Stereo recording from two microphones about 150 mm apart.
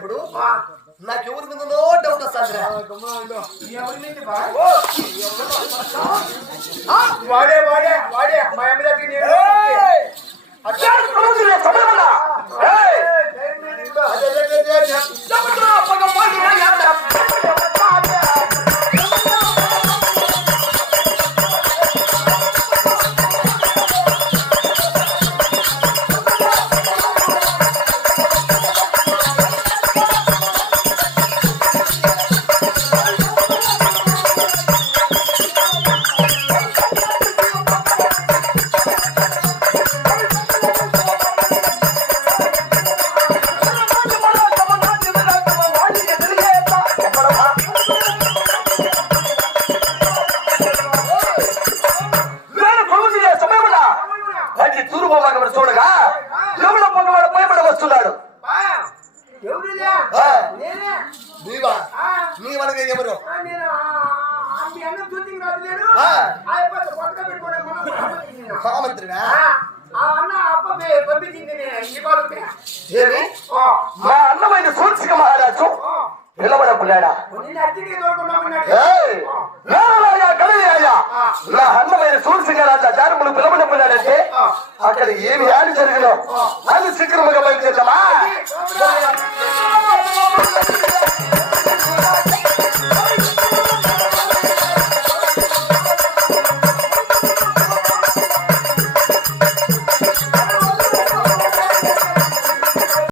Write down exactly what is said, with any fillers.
ఇప్పుడు నాకు ఎవరి మీద నో డౌట్ వస్తుంది ఎవరి మీద వాడే వాడే వాడే మా అమ్మ దగ్గర చూడగా ఎవడో మగవాడు భయపడ వస్తున్నాడు. ఎవరు మా అన్నమైన సూర్చిక మహారాజు నిలబడకున్నాడా నా అన్నమైన సూర్చిక రాజా జానములు పిలవడకున్నాడంటే అక్కడ ఏమి హాని జరిగినో అది శీఘ్రముగా బయలుదేరమా.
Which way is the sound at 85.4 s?
25° right (ahead or behind).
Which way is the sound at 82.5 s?
25° right (ahead or behind).